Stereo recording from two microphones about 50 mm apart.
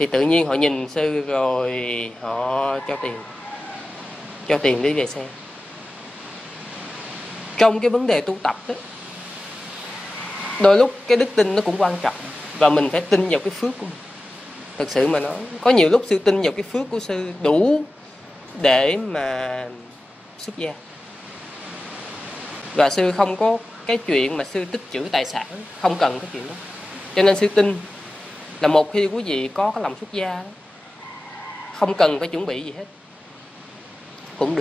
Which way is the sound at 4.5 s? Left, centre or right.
Centre.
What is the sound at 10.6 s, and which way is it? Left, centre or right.
Speech, centre.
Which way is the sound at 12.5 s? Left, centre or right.
Centre.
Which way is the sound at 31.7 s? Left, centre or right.
Centre.